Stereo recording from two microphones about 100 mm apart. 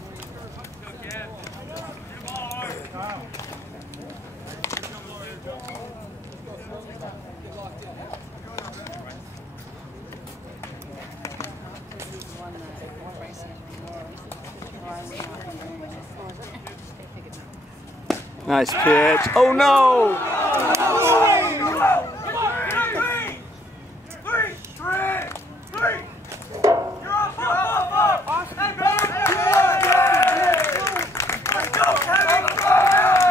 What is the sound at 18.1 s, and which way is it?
Chop, centre (ahead or behind).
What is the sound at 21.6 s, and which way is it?
Battle cry, 25° left (ahead or behind).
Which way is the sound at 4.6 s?
30° left (ahead or behind).